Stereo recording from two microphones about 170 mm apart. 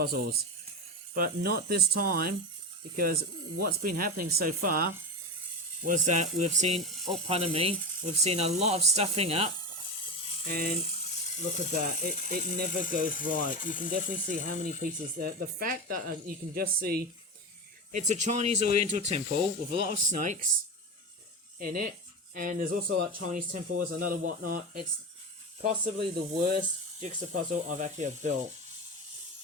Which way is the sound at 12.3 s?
60° right (ahead or behind).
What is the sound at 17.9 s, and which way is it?
Speech, 45° right (ahead or behind).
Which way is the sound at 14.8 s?
60° right (ahead or behind).